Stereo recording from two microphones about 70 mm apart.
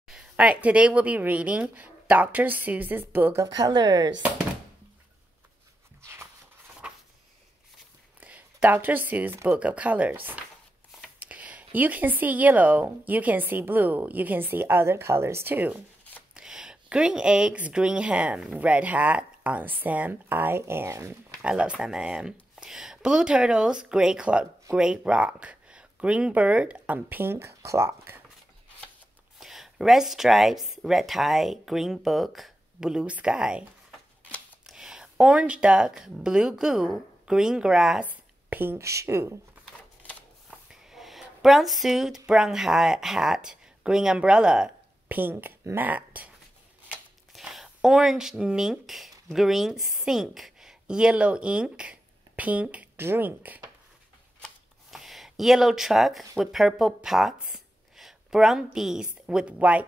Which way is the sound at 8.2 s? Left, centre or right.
Right.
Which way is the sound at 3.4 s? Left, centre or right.
Right.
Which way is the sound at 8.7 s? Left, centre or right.
Right.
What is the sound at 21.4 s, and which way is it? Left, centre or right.
Speech, centre.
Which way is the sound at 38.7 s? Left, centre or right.
Right.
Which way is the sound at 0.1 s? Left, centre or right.
Centre.